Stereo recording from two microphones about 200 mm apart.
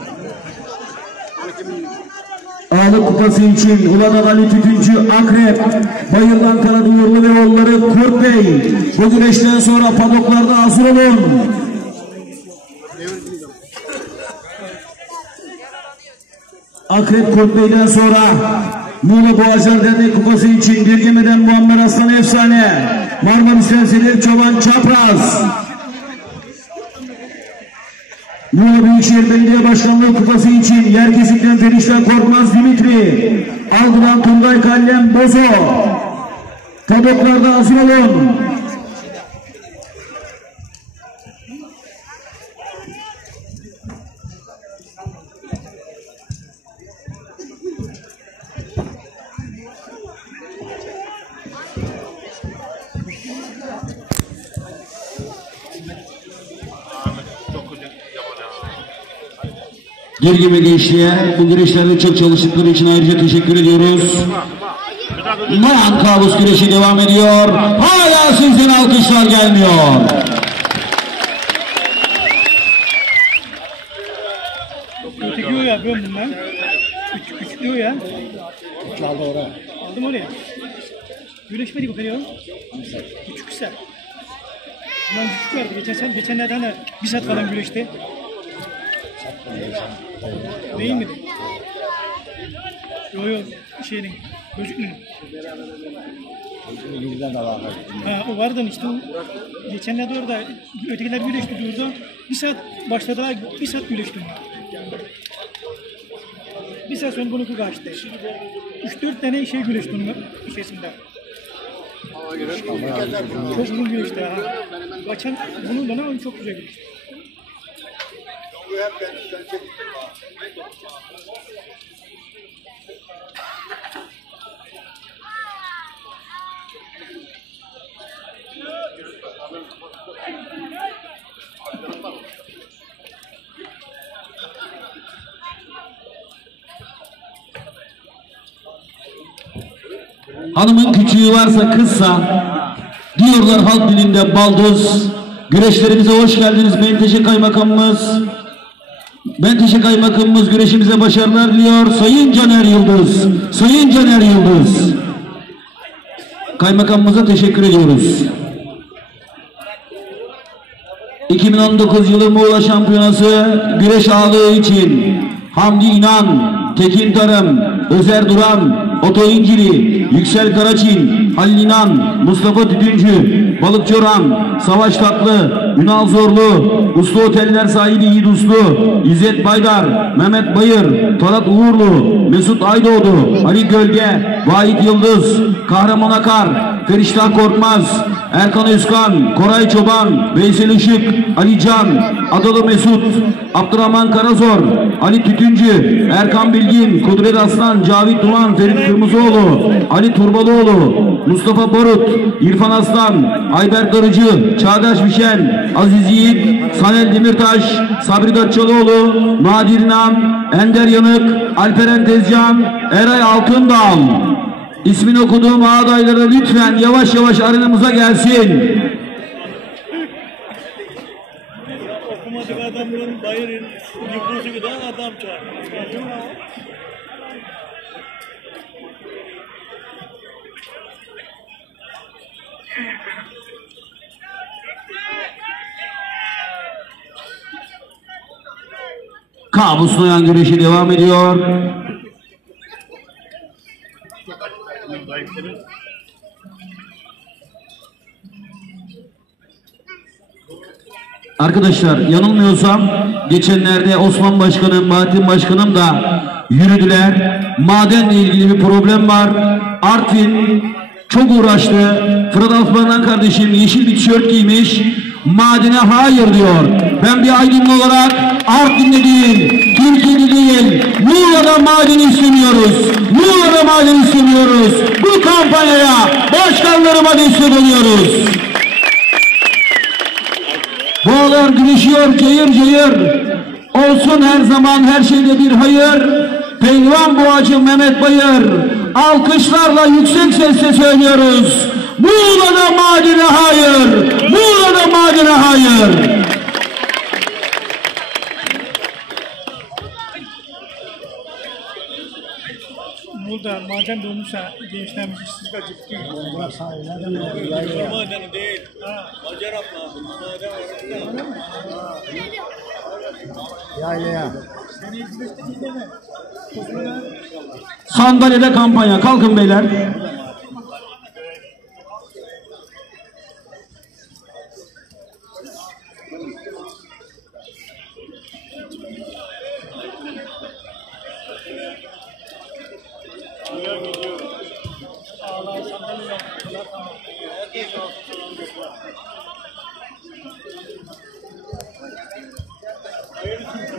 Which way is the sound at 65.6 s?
35° left (ahead or behind).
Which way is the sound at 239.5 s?
20° left (ahead or behind).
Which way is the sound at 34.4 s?
50° left (ahead or behind).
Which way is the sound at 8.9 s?
35° left (ahead or behind).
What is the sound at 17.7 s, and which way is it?
A man's voice, 40° left (ahead or behind).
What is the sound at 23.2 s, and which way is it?
A man's voice, 45° left (ahead or behind).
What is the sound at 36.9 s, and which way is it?
A man's voice, 50° left (ahead or behind).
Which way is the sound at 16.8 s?
40° left (ahead or behind).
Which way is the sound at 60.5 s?
40° left (ahead or behind).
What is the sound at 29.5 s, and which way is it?
A man's voice, 45° left (ahead or behind).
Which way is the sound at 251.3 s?
20° left (ahead or behind).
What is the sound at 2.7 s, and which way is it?
A man's voice, 50° left (ahead or behind).